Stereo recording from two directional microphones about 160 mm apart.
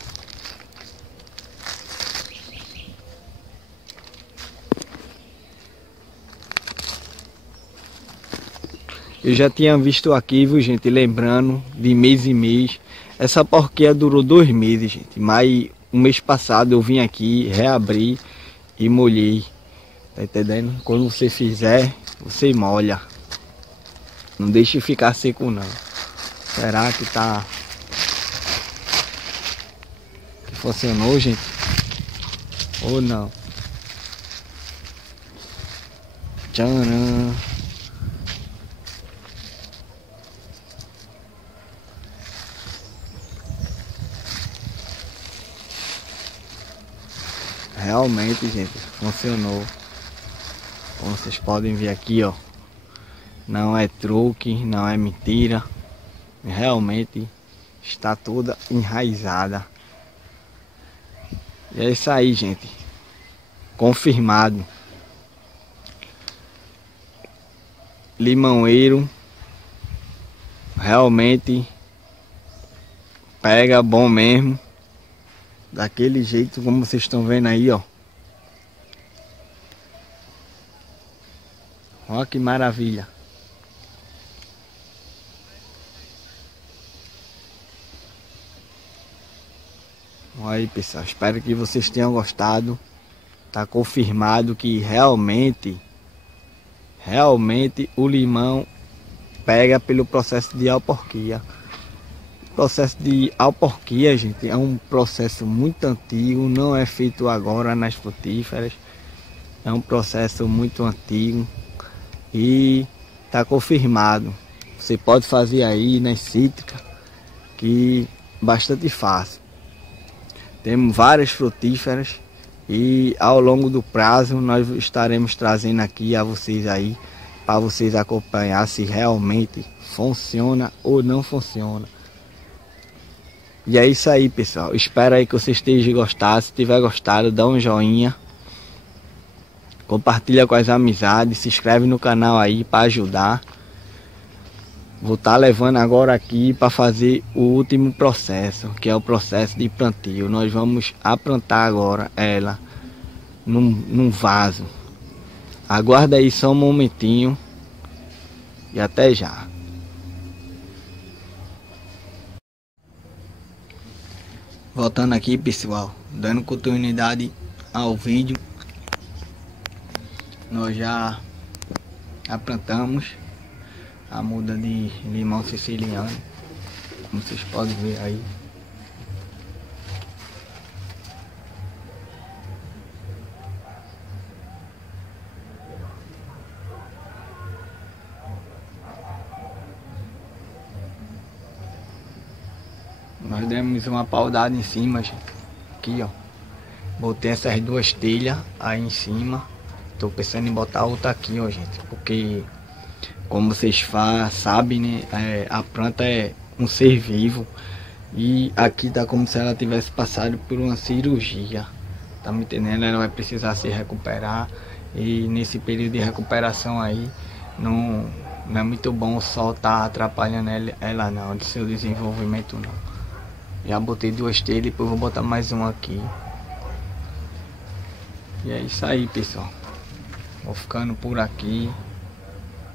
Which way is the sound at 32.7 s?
5° left (ahead or behind).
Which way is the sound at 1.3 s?
15° left (ahead or behind).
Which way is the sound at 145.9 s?
5° right (ahead or behind).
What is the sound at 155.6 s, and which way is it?
Speech, 5° left (ahead or behind).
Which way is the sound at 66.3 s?
10° left (ahead or behind).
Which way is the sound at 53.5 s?
10° left (ahead or behind).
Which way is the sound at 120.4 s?
10° left (ahead or behind).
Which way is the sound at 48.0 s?
30° left (ahead or behind).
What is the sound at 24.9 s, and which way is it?
Speech, 5° left (ahead or behind).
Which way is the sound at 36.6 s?
Centre (ahead or behind).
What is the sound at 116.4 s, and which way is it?
Speech, 20° left (ahead or behind).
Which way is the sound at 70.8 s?
10° left (ahead or behind).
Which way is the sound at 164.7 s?
Centre (ahead or behind).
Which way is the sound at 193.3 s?
10° left (ahead or behind).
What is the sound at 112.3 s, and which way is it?
Speech, 15° left (ahead or behind).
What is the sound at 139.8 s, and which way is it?
Speech, 15° left (ahead or behind).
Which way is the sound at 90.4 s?
15° left (ahead or behind).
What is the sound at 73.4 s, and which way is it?
Speech, 10° left (ahead or behind).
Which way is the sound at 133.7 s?
20° left (ahead or behind).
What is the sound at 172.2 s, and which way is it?
Speech, 5° left (ahead or behind).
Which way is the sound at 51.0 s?
15° left (ahead or behind).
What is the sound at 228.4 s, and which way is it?
Speech, 10° left (ahead or behind).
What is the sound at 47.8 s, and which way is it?
Speech, 15° left (ahead or behind).